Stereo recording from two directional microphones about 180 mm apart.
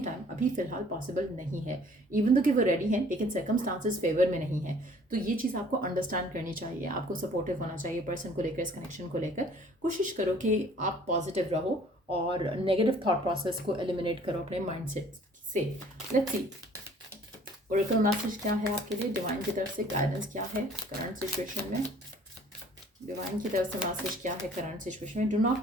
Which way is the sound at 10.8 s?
40° right (ahead or behind).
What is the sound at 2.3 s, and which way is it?
A woman's voice, 45° right (ahead or behind).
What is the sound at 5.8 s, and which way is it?
A woman's voice, 50° right (ahead or behind).